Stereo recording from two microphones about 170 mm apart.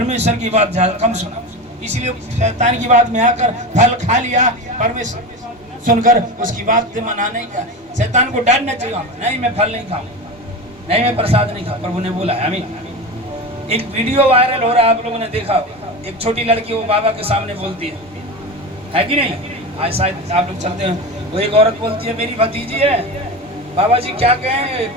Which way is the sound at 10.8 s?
35° right (ahead or behind).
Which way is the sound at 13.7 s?
35° right (ahead or behind).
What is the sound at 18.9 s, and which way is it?
A man's voice, 35° right (ahead or behind).